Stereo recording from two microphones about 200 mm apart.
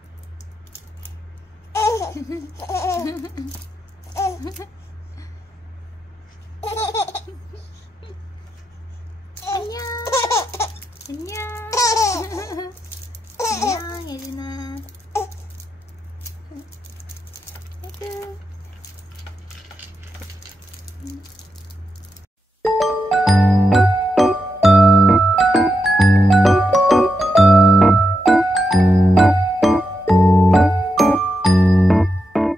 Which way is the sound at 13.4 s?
15° left (ahead or behind).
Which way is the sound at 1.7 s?
15° left (ahead or behind).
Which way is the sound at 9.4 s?
15° left (ahead or behind).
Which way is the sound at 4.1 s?
15° left (ahead or behind).